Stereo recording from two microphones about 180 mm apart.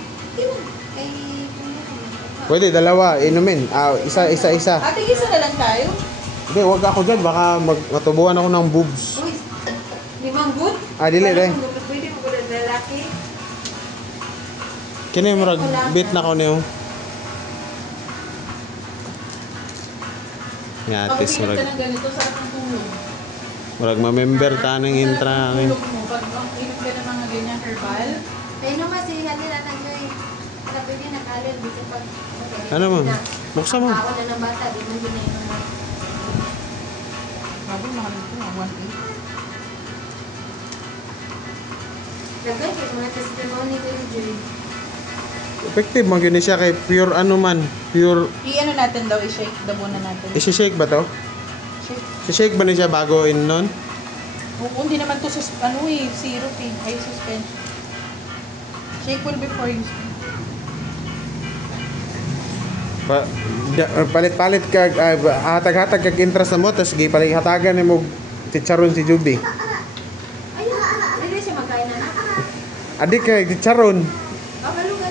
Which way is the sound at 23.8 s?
45° left (ahead or behind).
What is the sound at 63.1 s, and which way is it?
Speech, 30° left (ahead or behind).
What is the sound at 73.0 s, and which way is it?
Speech, 20° left (ahead or behind).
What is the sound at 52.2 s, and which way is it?
Speech, 30° left (ahead or behind).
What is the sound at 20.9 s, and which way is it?
A man's voice, 45° left (ahead or behind).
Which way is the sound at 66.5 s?
35° left (ahead or behind).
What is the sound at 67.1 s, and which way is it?
Speech, 15° left (ahead or behind).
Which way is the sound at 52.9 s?
40° left (ahead or behind).